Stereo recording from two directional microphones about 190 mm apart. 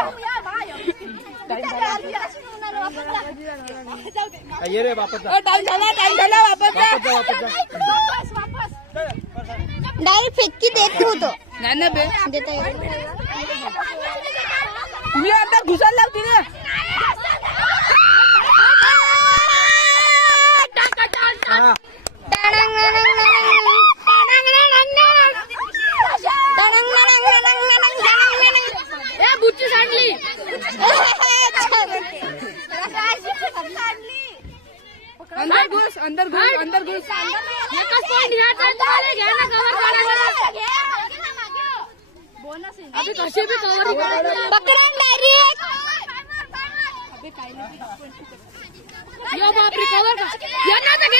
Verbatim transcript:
ये रे वापस टाइम चला टाइम चला वापस वापस वापस डायरेक्ट फेंक के देती हूँ तो ना बे देता है तुम्हें आता घुसा लगती है बुच्ची सांडली अंदर घुस अंदर घुस अंदर घुस एकच पॉइंट घ्या तुम्हाला घ्या ना कव्हर काढा बोनस अभी कशी भी कव्हर करा पकडा डायरेक्ट अबे काय नाही यो बाप रे कव्हर का यांना तर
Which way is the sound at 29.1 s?
65° left (ahead or behind).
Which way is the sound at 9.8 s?
30° right (ahead or behind).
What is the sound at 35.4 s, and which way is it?
Speech, 65° left (ahead or behind).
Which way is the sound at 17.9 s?
50° left (ahead or behind).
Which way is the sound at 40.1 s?
30° right (ahead or behind).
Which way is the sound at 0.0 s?
5° right (ahead or behind).